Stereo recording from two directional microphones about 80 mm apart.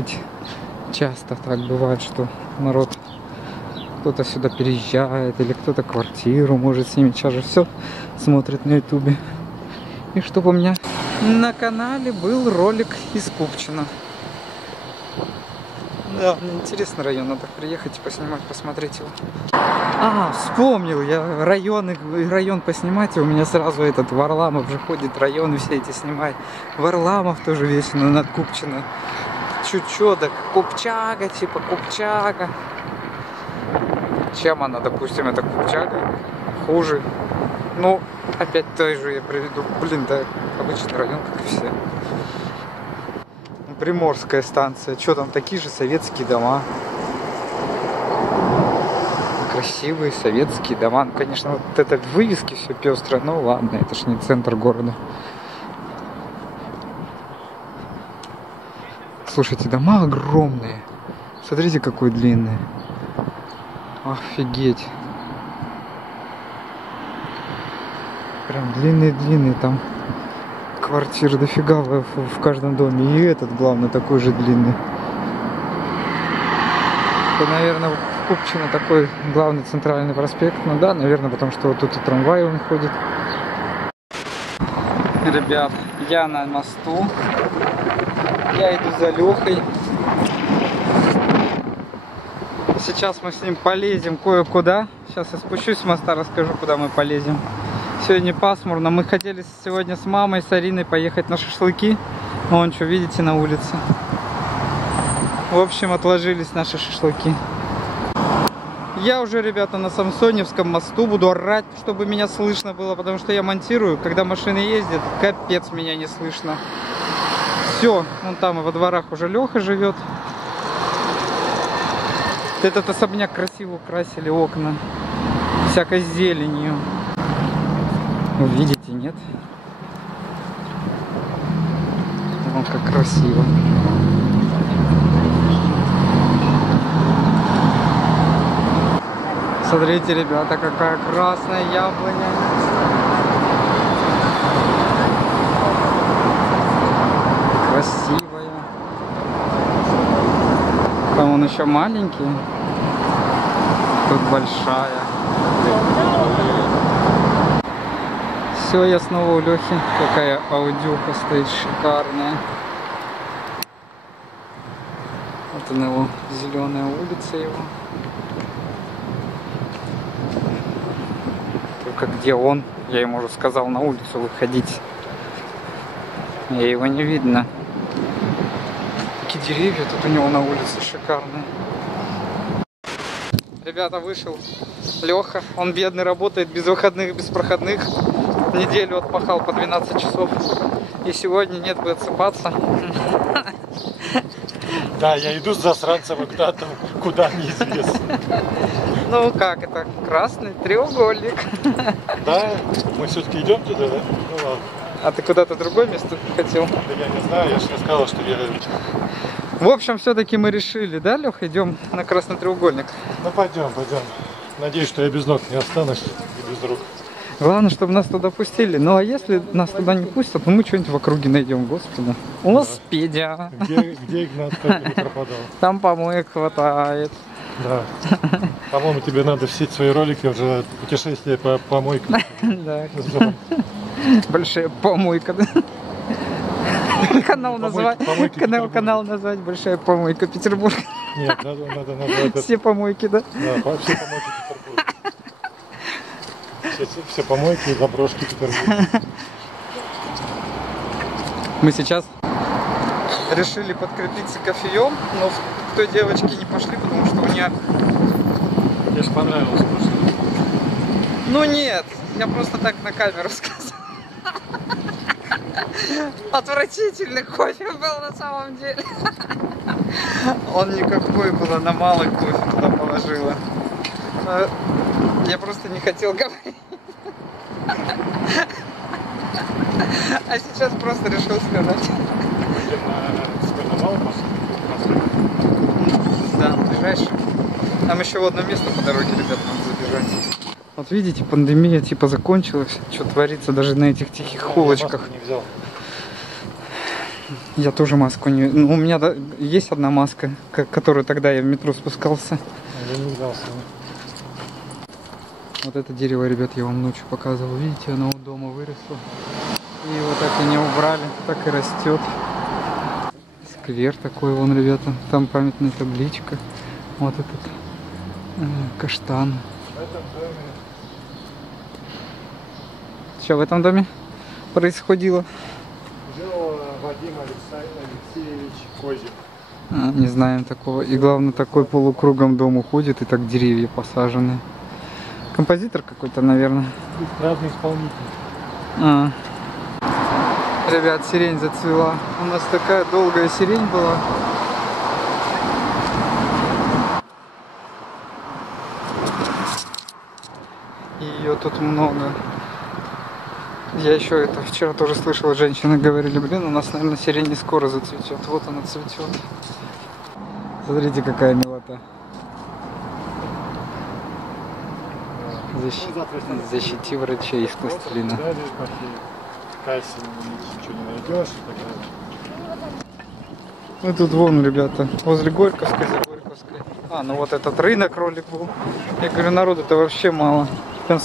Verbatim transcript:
Часто так бывает, что народ, кто-то сюда переезжает, или кто-то квартиру может снимать, сейчас же все смотрит на ютубе. И чтобы у меня на канале был ролик из Купчино. Да, мне интересный район, надо приехать и поснимать, посмотреть его. А, вспомнил я район, район поснимать, и у меня сразу этот Варламов же ходит, районы все эти снимает. Варламов тоже вечно над Купчино. Чуть-чуть, так Купчага, типа Купчага. Чем она, допустим, это Купчага? Хуже. Ну, опять тоже я приведу. Блин, да, обычный район, как и все. Приморская станция. Что там, такие же советские дома. Красивые советские дома. Ну, конечно, вот это вывески все пестро, но ладно, это ж не центр города. Слушайте, дома огромные. Смотрите, какой длинный. Офигеть. Прям длинные-длинные там. Квартир дофига в, в каждом доме. И этот, главное, такой же длинный. Это, наверное, Купчино такой главный центральный проспект. Ну да, наверное, потому что вот тут и трамвай он ходит. Ребят, я на мосту. Я иду за Лехой. Сейчас мы с ним полезем кое-куда. Сейчас я спущусь с моста, расскажу, куда мы полезем. Сегодня пасмурно. Мы хотели сегодня с мамой, с Ариной поехать на шашлыки. Вон, что видите на улице. В общем, отложились наши шашлыки. Я уже, ребята, на Самсоневском мосту. Буду орать, чтобы меня слышно было, потому что я монтирую. Когда машины ездят, капец, меня не слышно. Все, вон там во дворах уже Леха живет. Этот особняк красиво украсили окна. Всякой зеленью. Вы видите, нет? Вон как красиво. Смотрите, ребята, какая красная яблоня. Красивая. Там он еще маленький. Тут большая. Все, я снова у Лехи. Какая аудюха стоит шикарная. Вот она его, зеленая улица его. Только где он? Я ему уже сказал на улицу выходить. Я его не видно. Какие деревья тут у него на улице шикарные. Ребята, вышел Леха. Он бедный, работает без выходных, без проходных. Неделю отпахал по двенадцать часов. И сегодня нет бы отсыпаться. Да, я иду с засранцем куда-то, куда неизвестно. Ну как, это красный треугольник. Да, мы все-таки идем туда, да? Ну ладно. А ты куда-то другое место хотел? Да я не знаю, я же не сказал, что я... В общем, все-таки мы решили, да, Леха, идем на красный треугольник? Ну пойдем, пойдем. Надеюсь, что я без ног не останусь и без рук. Главное, чтобы нас туда пустили. Ну а если нас туда не пустят, ну мы что-нибудь в округе найдем, господи. Господи. Где, где Игнат, как не пропадал? Там помоек хватает. Да. По-моему, тебе надо в сеть свои ролики уже путешествия по помойкам. Да. Большая помойка. Канал называть. Канал, канал назвать Большая помойка Петербург. Нет, надо, надо назвать. Все помойки, да? Да, все помойки Петербурга. Все, все помойки и заброшки Петербурга. Мы сейчас решили подкрепиться кофеем, но к той девочке не пошли, потому что у нее... Тебе же понравилось просто. Ну нет, я просто так на камеру сказал. Отвратительный кофе был на самом деле. Он никакой был, она мало кофе туда положила. Я просто не хотел говорить. А сейчас просто решил сказать. Да, ближайший. Там еще в одно место по дороге, ребят, надо забежать. Вот видите, пандемия типа закончилась. Что творится даже на этих тихих улочках. Я, не взял. Я тоже маску не... Ну, у меня есть одна маска, которую тогда я в метро спускался. Я не взялся. Вот это дерево, ребят, я вам ночью показывал. Видите, оно у дома выросло. И его так и не убрали, так и растет. Сквер такой вон, ребята. Там памятная табличка. Вот этот э, каштан. В этом доме. Что в этом доме происходило? Жил Вадим Алексеевич Козев. А, не знаем такого. И главное, такой полукругом дом уходит, и так деревья посажены. Композитор какой-то, наверное. Разные исполнители. А. Ребят, сирень зацвела. У нас такая долгая сирень была. Ее тут много. Я еще это вчера тоже слышал, женщины говорили, блин, у нас, наверное, сирень не скоро зацветет. Вот она цветет. Смотрите, какая милота. Защ... Защити врачей из пластилина. Ну тут вон, ребята, возле Горьковской, за Горьковской. А, ну вот этот рынок ролик был. Я говорю, народу-то вообще мало. Там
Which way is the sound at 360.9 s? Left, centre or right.
Left.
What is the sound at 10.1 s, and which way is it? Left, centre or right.
Speech, centre.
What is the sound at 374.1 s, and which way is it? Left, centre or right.
Speech, centre.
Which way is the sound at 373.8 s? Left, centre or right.
Left.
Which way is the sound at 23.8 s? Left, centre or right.
Centre.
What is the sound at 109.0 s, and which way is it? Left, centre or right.
Speech, centre.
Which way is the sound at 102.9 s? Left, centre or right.
Centre.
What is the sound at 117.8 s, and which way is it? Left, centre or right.
Speech, centre.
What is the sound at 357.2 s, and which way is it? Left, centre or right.
Speech, centre.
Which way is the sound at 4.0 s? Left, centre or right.
Centre.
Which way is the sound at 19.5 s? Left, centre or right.
Left.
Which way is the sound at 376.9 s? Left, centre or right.
Centre.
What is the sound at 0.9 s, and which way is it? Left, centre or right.
Speech, centre.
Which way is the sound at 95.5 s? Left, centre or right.
Centre.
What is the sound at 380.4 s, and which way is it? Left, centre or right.
Speech, left.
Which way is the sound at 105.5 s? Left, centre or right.
Centre.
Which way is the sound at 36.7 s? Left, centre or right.
Centre.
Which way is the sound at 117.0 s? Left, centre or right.
Centre.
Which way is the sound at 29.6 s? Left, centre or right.
Centre.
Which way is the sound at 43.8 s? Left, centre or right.
Centre.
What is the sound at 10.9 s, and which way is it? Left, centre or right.
Speech, centre.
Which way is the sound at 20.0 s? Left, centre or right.
Centre.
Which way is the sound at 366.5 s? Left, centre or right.
Centre.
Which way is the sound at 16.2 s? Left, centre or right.
Centre.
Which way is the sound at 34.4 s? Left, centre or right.
Centre.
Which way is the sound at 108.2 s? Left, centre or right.
Left.